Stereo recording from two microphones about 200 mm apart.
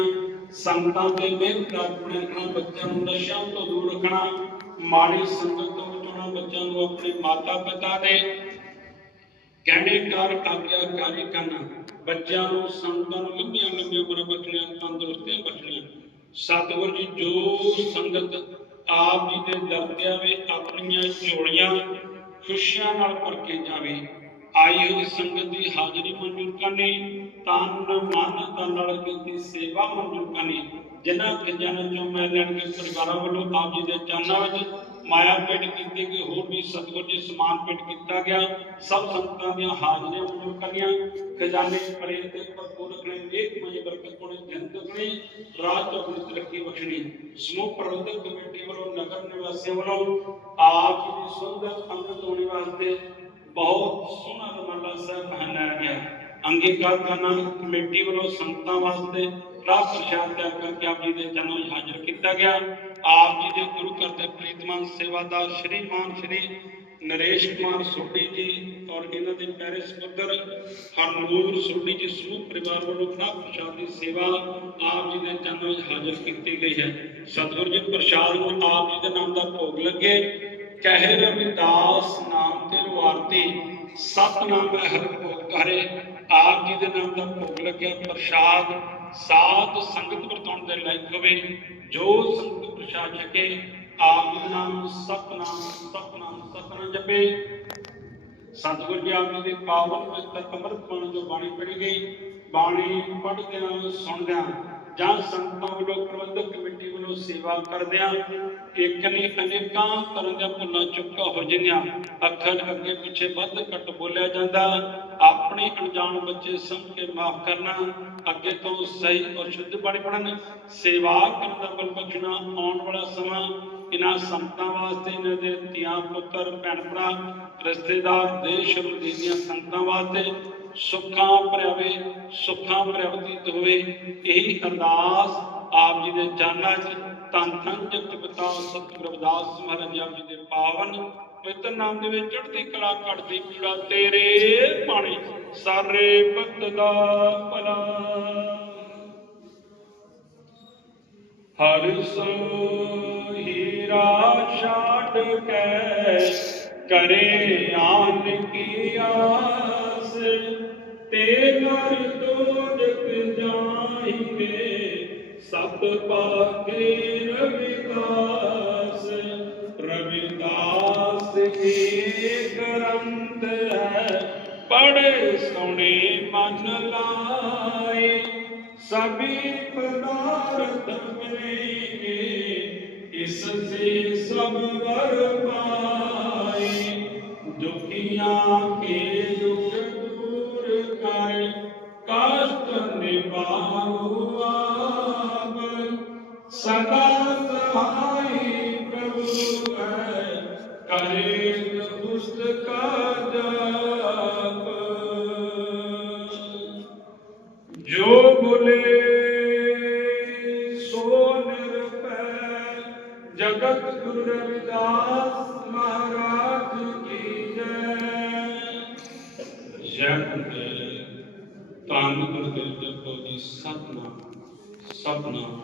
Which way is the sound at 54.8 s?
30° right (ahead or behind).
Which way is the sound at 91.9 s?
30° right (ahead or behind).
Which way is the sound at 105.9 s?
15° right (ahead or behind).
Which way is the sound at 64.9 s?
50° right (ahead or behind).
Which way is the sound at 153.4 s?
45° right (ahead or behind).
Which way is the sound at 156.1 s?
Centre (ahead or behind).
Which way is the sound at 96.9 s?
25° right (ahead or behind).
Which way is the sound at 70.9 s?
70° right (ahead or behind).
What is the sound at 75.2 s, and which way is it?
A man's voice, 25° left (ahead or behind).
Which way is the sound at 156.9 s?
45° right (ahead or behind).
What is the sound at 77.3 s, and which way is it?
A man's voice, 75° right (ahead or behind).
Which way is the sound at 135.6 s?
25° right (ahead or behind).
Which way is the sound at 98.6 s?
15° right (ahead or behind).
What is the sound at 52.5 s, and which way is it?
A man's voice, 20° right (ahead or behind).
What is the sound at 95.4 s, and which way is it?
A man's voice, centre (ahead or behind).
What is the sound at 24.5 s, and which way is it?
A man's voice, 50° right (ahead or behind).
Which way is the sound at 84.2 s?
60° right (ahead or behind).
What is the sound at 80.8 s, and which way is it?
A man's voice, 65° right (ahead or behind).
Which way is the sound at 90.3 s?
40° right (ahead or behind).